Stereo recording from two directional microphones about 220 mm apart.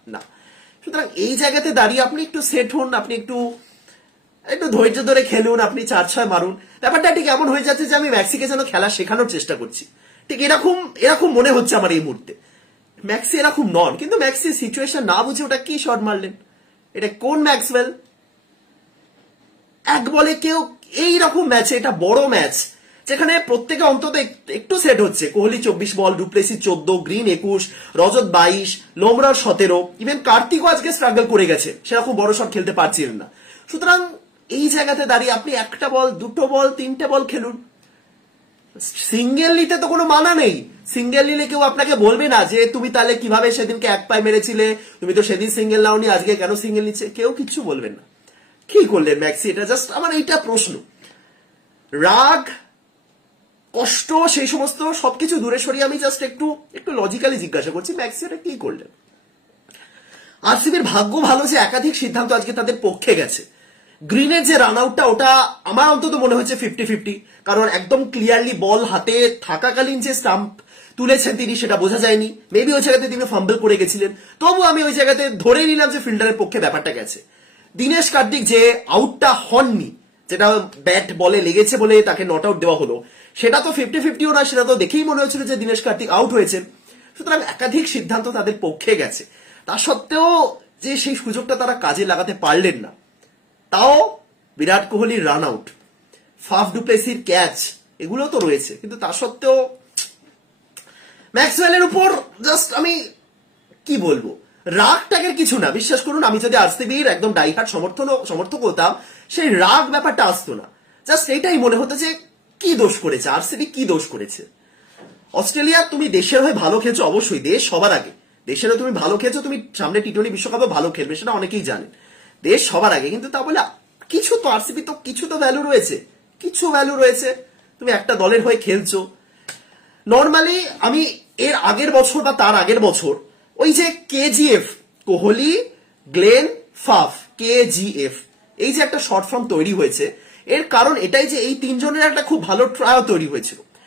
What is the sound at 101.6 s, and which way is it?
A woman's voice, 10° right (ahead or behind).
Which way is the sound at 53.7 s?
10° right (ahead or behind).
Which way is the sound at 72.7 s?
10° right (ahead or behind).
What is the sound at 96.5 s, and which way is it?
A woman's voice, 10° right (ahead or behind).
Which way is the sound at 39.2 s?
10° right (ahead or behind).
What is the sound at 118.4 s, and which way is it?
A woman's voice, 10° right (ahead or behind).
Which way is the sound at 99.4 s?
5° right (ahead or behind).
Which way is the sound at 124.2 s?
10° right (ahead or behind).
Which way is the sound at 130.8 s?
10° right (ahead or behind).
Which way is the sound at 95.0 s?
10° right (ahead or behind).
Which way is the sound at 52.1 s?
10° right (ahead or behind).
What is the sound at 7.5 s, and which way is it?
A woman's voice, 10° right (ahead or behind).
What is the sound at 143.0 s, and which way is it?
Speech, 10° right (ahead or behind).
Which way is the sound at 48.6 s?
10° right (ahead or behind).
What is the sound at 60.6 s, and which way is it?
A woman's voice, 10° right (ahead or behind).